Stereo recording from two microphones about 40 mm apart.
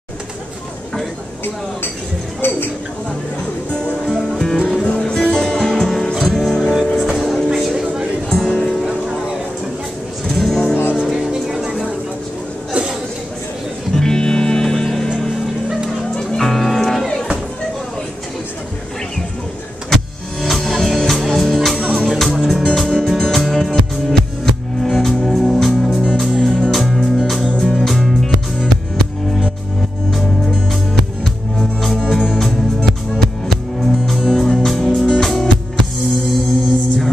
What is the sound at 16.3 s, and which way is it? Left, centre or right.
Music, centre.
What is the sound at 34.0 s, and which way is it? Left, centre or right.
Music, centre.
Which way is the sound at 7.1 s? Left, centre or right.
Centre.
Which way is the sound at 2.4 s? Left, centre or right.
Left.